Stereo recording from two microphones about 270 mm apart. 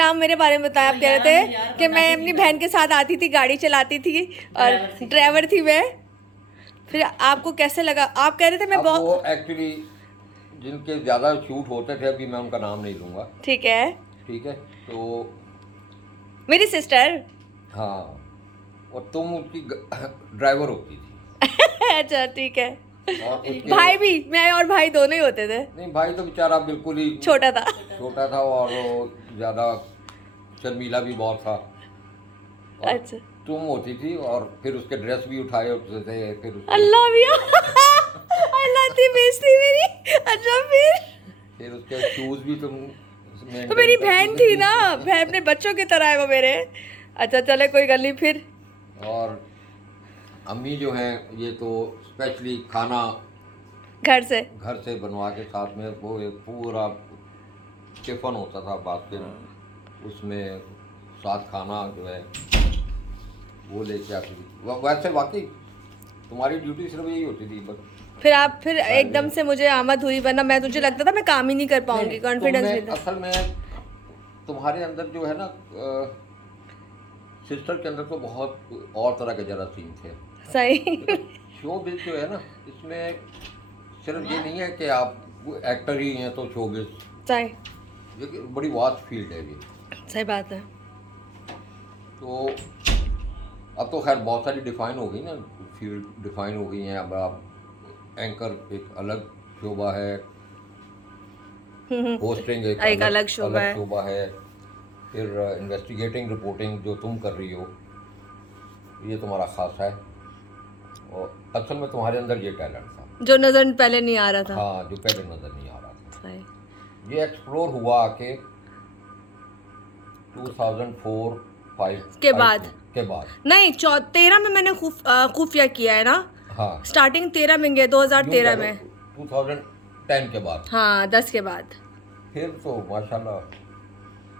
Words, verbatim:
आप मेरे बारे में बताया, आप कह रहे थे कि मैं अपनी बहन के साथ आती थी, गाड़ी चलाती थी और ड्राइवर थी मैं। फिर आपको कैसे लगा? आप कह रहे थे मैं बहुत एक्चुअली जिनके ज़्यादा शूट होते थे, अभी मैं उनका नाम नहीं लूँगा, ठीक है ठीक है। तो मेरी सिस्टर, हाँ, और तुम उसकी ड्राइवर होती थी। अच्छा ठीक है। भाई भी, मैं और भाई दोनों ही होते थे। नहीं, भाई तो बेचारा बिल्कुल ही छोटा था छोटा था और ज़्यादा शर्मीला भी बहुत था। अच्छा। तुम होती थी और फिर उसके ड्रेस भी उठाए होते थे। फिर अल्लाह भी अल्लाह थी बेइज्जती मेरी। अच्छा फिर फिर उसके शूज भी तुम, तो मेरी बहन थी ना, बहन अपने बच्चों की तरह है वो मेरे। अच्छा चले कोई गल नहीं। फिर और अम्मी जो हैं ये तो स्पेशली खाना घर से घर से बनवा के साथ में वो एक पूरा टिफन होता था बास्केट, उसमें साथ खाना जो है वो लेके आती थी। वैसे वाकई तुम्हारी ड्यूटी सिर्फ यही होती थी बस। फिर आप फिर एकदम से मुझे आमद हुई, वरना मैं तुझे लगता था मैं काम ही नहीं कर पाऊंगी, कॉन्फिडेंस नहीं था। असल में तुम्हारे अंदर जो है ना, सिस्टर के अंदर तो बहुत और तरह के जरासीम थे। सही। शोबिज़ जो है ना, इसमें सिर्फ ये नहीं है कि आप एक्टर ही हैं तो शोबिज़, सही, ये बड़ी वास्ट फील्ड है ये। सही बात है। तो अब तो खैर बहुत सारी डिफाइन हो गई ना, फील्ड डिफाइन हो गई हैं। अब आप एंकर एक अलग शोबा है, होस्टिंग एक, एक अलग शोबा है, शोबा है। फिर इन्वेस्टिगेटिंग रिपोर्टिंग जो तुम कर रही हो, ये तुम्हारा खास है। और असल में तुम्हारे अंदर ये टैलेंट था जो नज़र पहले नहीं आ रहा था। हाँ, जो पहले नज़र नहीं आ रहा था। सही। ये एक्सप्लोर हुआ कि दो हज़ार चार पाँच के बाद के बाद नहीं, तेरह में मैंने खुफ, खुफिया किया है ना। हाँ, स्टार्टिंग तेरह में गए, दो हज़ार तेरह में, दो हज़ार दस के बाद। हाँ, दस के बाद। फिर तो माशाल्लाह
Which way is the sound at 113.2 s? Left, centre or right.
Centre.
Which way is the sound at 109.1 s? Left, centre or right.
Centre.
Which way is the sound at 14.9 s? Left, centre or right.
Centre.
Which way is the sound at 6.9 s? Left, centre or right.
Centre.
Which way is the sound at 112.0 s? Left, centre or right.
Centre.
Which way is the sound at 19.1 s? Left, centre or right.
Centre.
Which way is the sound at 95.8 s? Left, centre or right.
Centre.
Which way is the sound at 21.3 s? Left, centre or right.
Centre.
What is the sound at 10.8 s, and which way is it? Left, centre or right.
A woman's voice, centre.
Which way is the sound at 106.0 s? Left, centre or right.
Centre.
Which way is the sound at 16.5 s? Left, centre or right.
Centre.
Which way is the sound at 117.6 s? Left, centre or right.
Centre.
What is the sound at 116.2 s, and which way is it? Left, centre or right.
Speech, centre.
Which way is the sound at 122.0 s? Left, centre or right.
Centre.